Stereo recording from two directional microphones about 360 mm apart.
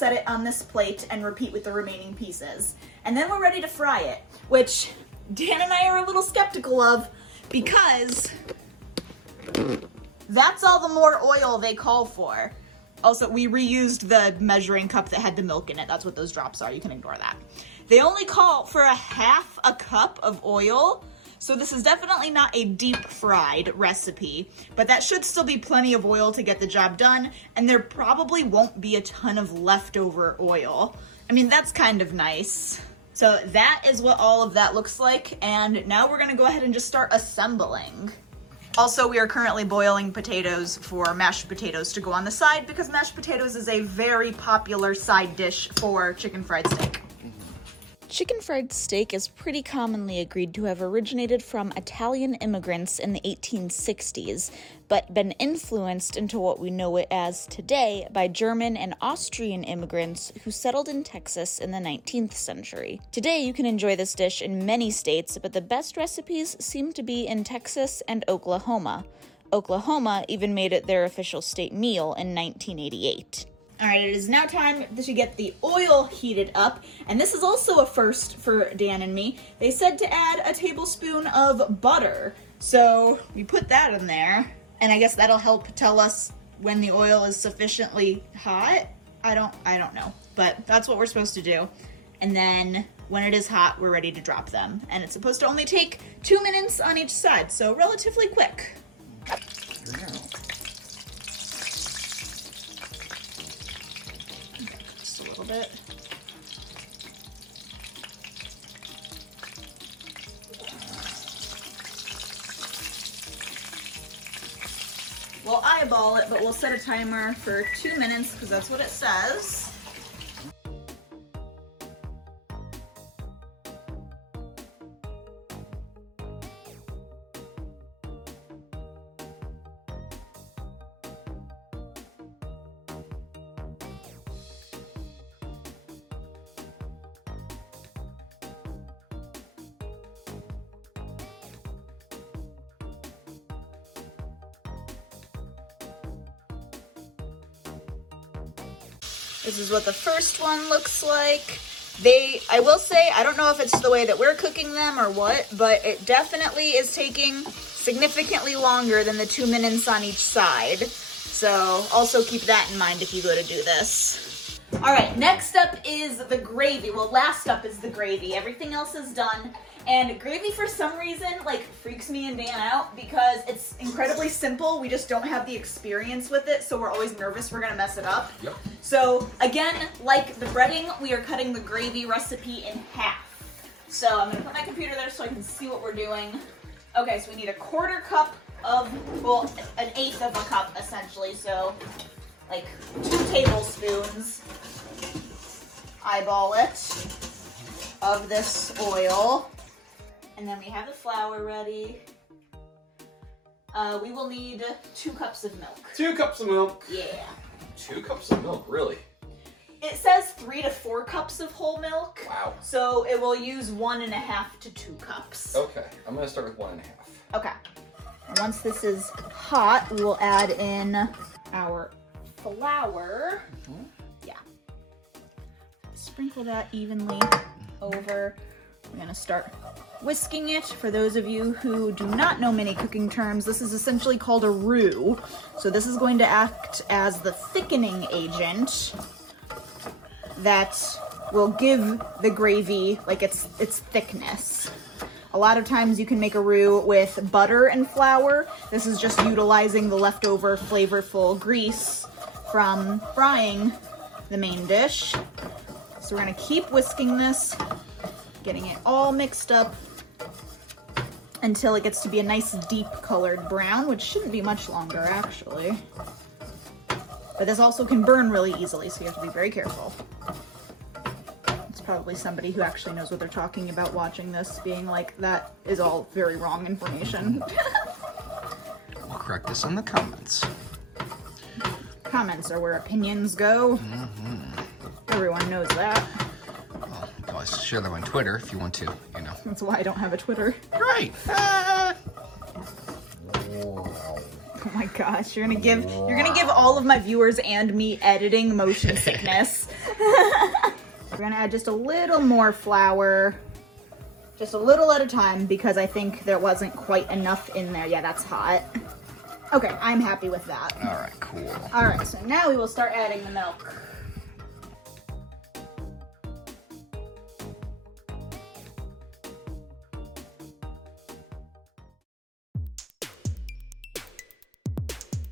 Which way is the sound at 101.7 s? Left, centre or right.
Centre.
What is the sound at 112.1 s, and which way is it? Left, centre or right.
Frying, centre.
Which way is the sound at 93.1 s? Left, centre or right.
Right.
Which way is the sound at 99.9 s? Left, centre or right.
Centre.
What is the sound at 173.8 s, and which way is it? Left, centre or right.
Speech, centre.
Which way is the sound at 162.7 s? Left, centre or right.
Centre.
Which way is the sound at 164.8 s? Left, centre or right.
Centre.